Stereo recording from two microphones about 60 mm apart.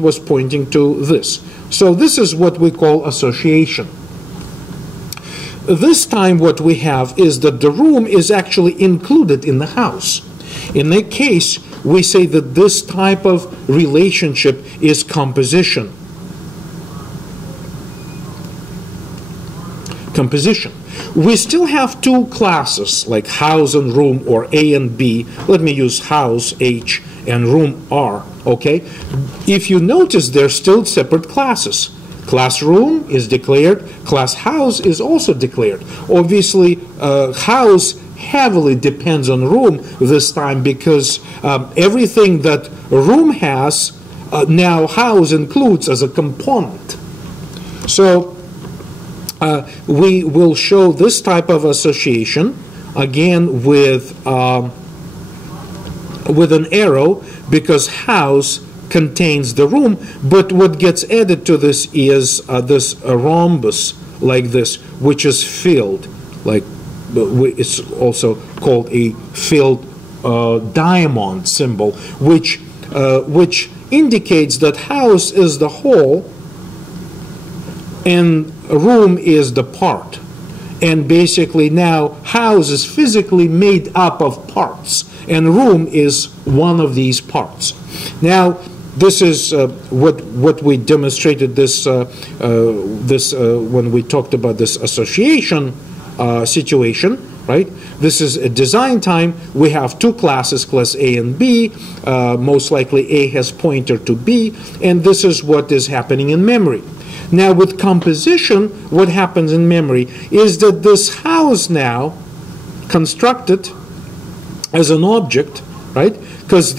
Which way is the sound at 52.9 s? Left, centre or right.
Centre.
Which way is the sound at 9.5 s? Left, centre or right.
Left.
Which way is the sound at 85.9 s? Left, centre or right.
Centre.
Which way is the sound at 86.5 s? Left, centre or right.
Left.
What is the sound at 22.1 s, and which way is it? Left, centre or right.
Speech, centre.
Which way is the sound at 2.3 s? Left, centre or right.
Centre.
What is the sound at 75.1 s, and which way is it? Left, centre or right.
Speech, centre.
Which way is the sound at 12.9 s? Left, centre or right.
Centre.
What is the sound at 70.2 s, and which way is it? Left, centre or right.
Speech, left.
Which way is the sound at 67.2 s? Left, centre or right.
Left.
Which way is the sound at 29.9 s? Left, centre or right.
Centre.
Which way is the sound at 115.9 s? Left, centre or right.
Centre.